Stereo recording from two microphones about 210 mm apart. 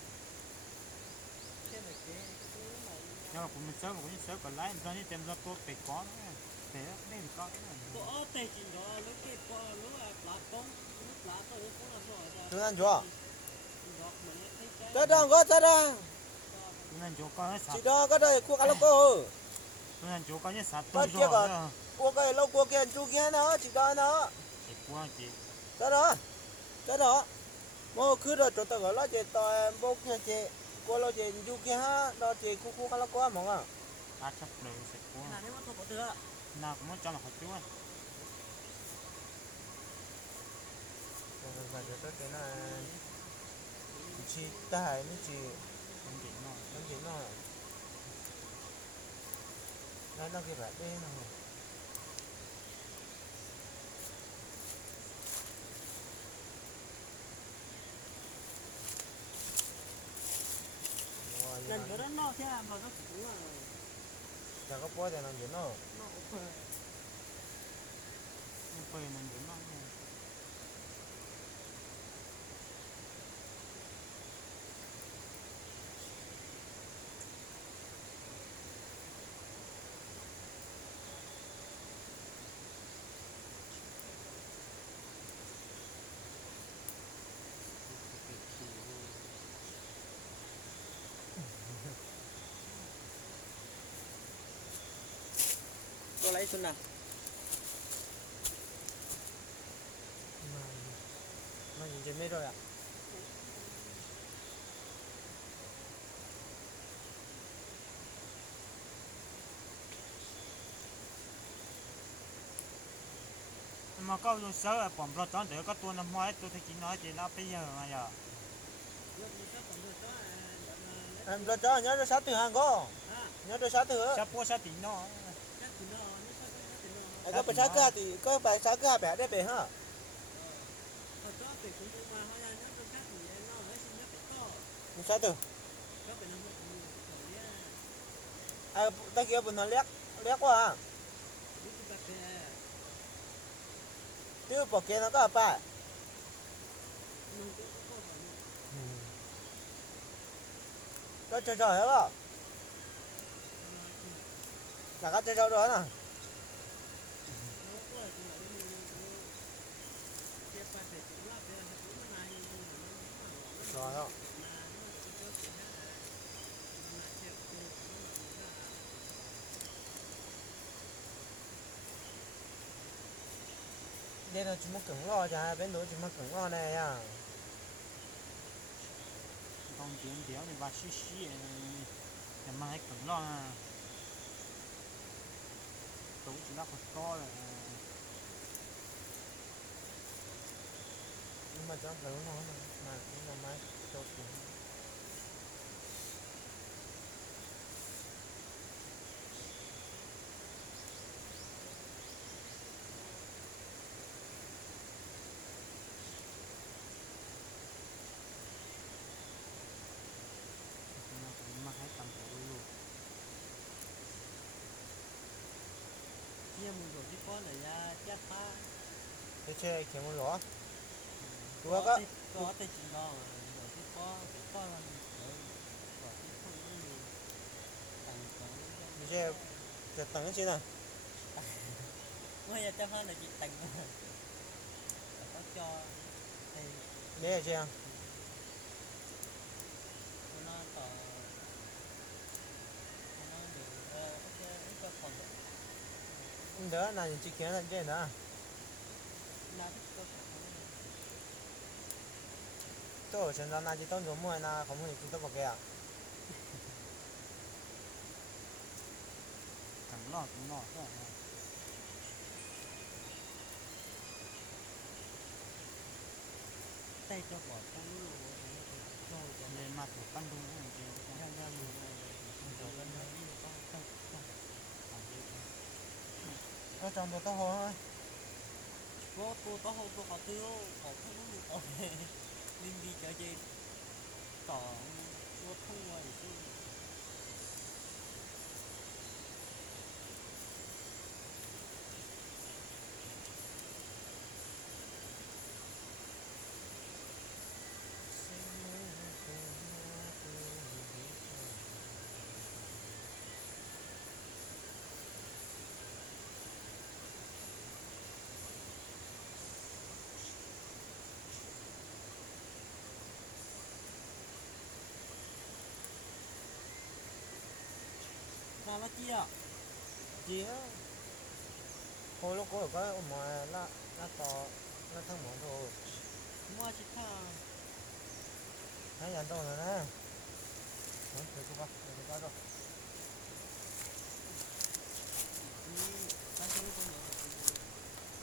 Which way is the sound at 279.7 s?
35° left (ahead or behind).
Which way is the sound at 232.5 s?
35° left (ahead or behind).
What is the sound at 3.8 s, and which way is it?
Speech, 5° left (ahead or behind).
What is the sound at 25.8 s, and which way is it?
Speech, 20° left (ahead or behind).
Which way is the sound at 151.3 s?
15° left (ahead or behind).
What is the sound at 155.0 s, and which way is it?
Speech, 20° left (ahead or behind).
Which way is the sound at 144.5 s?
20° left (ahead or behind).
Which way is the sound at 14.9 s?
25° left (ahead or behind).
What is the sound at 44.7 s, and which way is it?
Speech, 20° left (ahead or behind).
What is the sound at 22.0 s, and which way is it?
Speech, 20° left (ahead or behind).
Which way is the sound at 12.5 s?
20° left (ahead or behind).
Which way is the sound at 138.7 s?
20° left (ahead or behind).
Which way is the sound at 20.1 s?
5° left (ahead or behind).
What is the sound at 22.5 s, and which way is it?
Speech, 20° left (ahead or behind).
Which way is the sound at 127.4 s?
25° left (ahead or behind).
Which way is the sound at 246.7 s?
20° left (ahead or behind).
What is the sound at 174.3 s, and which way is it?
Speech, 20° left (ahead or behind).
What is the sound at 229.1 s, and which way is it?
Speech, 20° left (ahead or behind).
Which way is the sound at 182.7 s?
5° left (ahead or behind).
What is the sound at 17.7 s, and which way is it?
Speech, 25° left (ahead or behind).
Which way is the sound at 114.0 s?
5° left (ahead or behind).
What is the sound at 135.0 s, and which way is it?
Speech, 25° left (ahead or behind).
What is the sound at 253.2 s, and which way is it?
Speech, 15° left (ahead or behind).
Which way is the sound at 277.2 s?
20° left (ahead or behind).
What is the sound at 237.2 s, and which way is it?
Speech, 20° left (ahead or behind).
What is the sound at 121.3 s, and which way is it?
Speech, 20° left (ahead or behind).